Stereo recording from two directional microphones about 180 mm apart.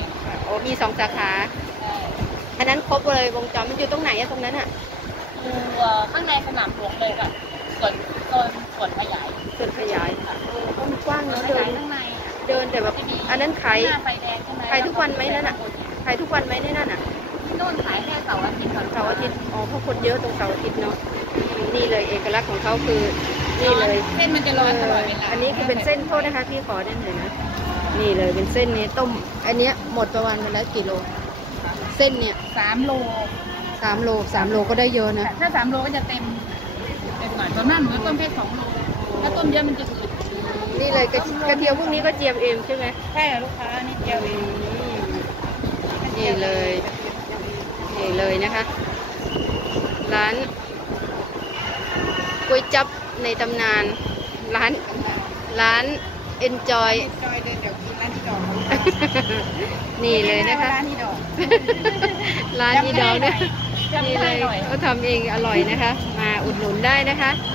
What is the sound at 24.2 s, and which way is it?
Speech, 30° right (ahead or behind).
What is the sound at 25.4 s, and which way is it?
Speech, 10° right (ahead or behind).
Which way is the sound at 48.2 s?
Centre (ahead or behind).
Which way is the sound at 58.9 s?
5° right (ahead or behind).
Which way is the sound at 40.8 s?
15° right (ahead or behind).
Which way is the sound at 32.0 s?
25° right (ahead or behind).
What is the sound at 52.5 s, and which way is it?
Speech, 5° left (ahead or behind).